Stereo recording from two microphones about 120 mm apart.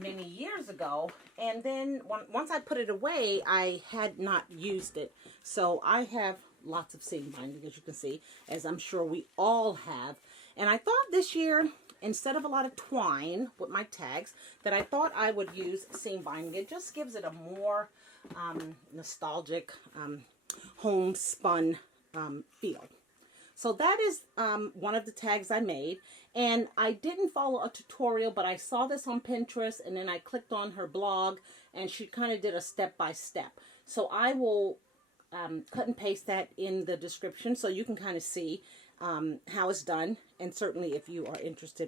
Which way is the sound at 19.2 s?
35° right (ahead or behind).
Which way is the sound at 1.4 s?
15° right (ahead or behind).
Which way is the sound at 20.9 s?
55° right (ahead or behind).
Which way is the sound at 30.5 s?
40° right (ahead or behind).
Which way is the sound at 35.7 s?
40° right (ahead or behind).